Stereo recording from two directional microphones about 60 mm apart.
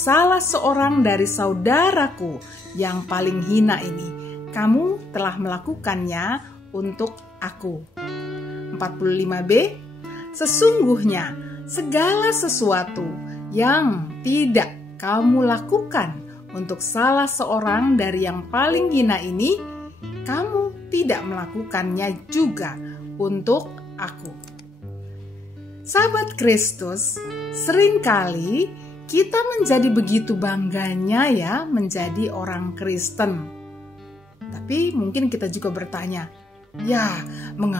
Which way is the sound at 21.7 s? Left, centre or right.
Left.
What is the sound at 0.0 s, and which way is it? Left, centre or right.
Speech, left.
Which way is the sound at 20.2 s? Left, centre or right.
Left.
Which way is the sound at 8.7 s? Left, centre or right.
Left.